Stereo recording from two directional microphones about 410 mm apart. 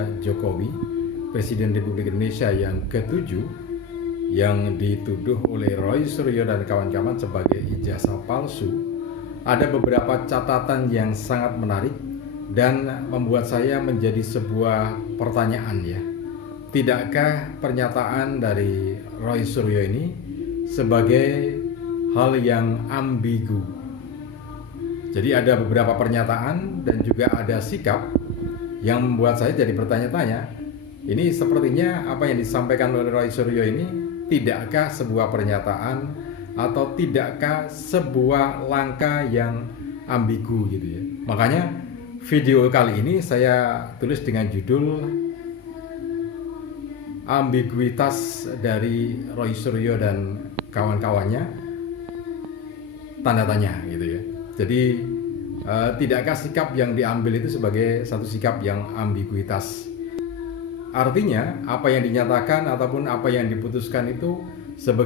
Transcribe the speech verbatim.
Jokowi, Presiden Republik Indonesia yang ketujuh, yang dituduh oleh Roy Suryo dan kawan-kawan sebagai ijazah palsu, ada beberapa catatan yang sangat menarik dan membuat saya menjadi sebuah pertanyaan ya. Tidakkah pernyataan dari Roy Suryo ini sebagai hal yang ambigu? Jadi ada beberapa pernyataan dan juga ada sikap yang membuat saya jadi bertanya-tanya. Ini sepertinya apa yang disampaikan oleh Roy Suryo ini tidakkah sebuah pernyataan atau tidakkah sebuah langkah yang ambigu gitu ya. Makanya video kali ini saya tulis dengan judul Ambiguitas dari Roy Suryo dan kawan-kawannya, tanda tanya gitu ya. Jadi uh, tidakkah sikap yang diambil itu sebagai satu sikap yang ambiguitas? Artinya apa yang dinyatakan ataupun apa yang diputuskan itu sebagai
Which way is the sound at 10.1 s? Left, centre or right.
Left.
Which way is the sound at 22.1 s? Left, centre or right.
Centre.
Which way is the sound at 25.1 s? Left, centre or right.
Centre.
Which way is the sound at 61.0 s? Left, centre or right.
Centre.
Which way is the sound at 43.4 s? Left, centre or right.
Centre.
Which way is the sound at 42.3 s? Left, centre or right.
Centre.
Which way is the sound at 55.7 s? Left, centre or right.
Centre.